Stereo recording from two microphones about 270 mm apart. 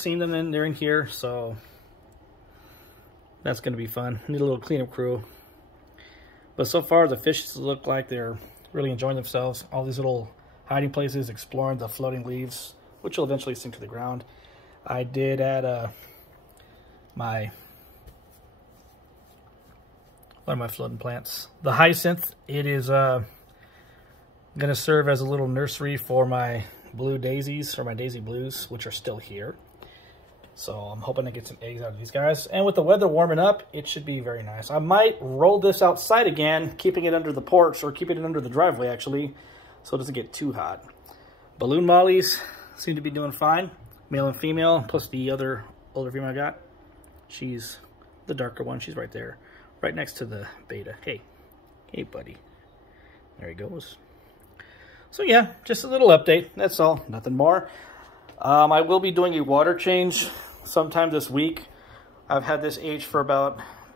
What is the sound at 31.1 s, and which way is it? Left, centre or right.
Speech, centre.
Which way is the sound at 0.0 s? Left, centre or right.
Centre.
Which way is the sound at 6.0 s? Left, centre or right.
Centre.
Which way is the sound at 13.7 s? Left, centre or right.
Centre.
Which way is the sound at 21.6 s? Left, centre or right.
Centre.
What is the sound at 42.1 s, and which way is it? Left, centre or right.
Speech, centre.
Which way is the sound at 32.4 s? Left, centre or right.
Centre.